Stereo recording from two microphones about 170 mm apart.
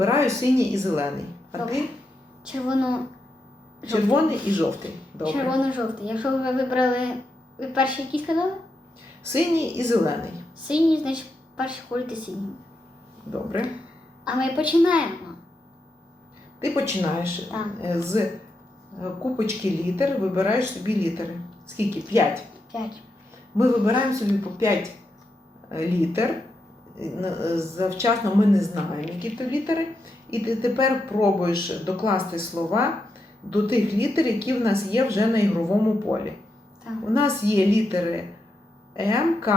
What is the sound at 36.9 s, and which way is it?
A woman's voice, 5° right (ahead or behind).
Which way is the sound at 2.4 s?
5° right (ahead or behind).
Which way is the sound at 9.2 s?
15° right (ahead or behind).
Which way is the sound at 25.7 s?
15° right (ahead or behind).